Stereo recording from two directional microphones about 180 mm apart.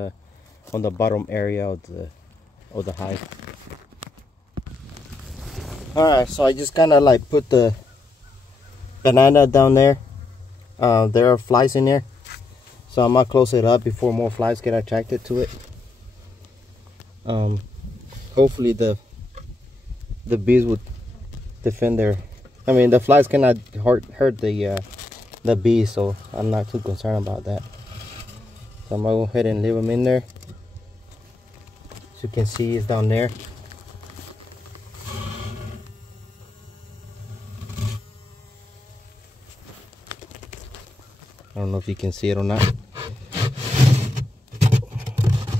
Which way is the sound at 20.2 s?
10° right (ahead or behind).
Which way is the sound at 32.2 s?
25° left (ahead or behind).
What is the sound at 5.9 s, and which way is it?
Speech, 20° left (ahead or behind).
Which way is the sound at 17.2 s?
30° right (ahead or behind).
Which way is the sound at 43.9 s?
35° right (ahead or behind).